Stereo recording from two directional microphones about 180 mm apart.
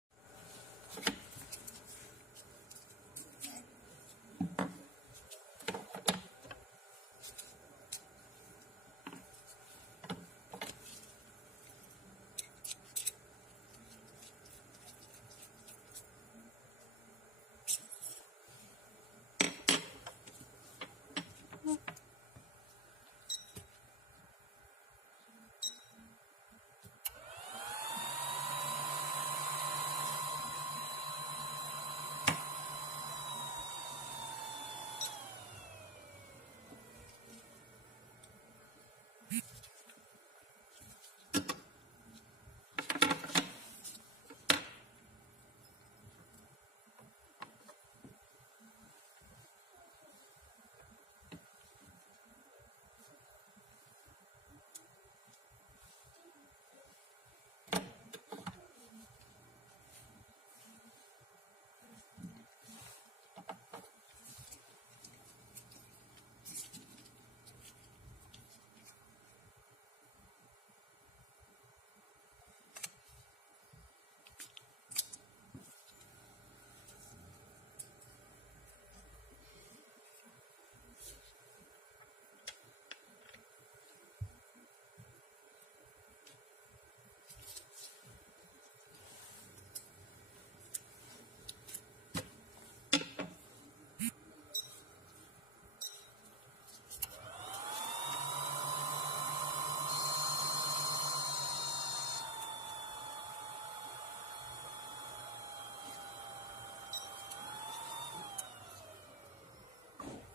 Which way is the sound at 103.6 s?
40° right (ahead or behind).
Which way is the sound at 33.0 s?
45° right (ahead or behind).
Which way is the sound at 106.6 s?
20° right (ahead or behind).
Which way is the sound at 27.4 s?
20° right (ahead or behind).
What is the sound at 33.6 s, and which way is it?
Ratchet, 25° right (ahead or behind).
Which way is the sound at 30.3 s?
30° right (ahead or behind).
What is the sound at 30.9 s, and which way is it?
Printer, 25° right (ahead or behind).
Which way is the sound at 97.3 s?
40° right (ahead or behind).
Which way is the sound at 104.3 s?
20° right (ahead or behind).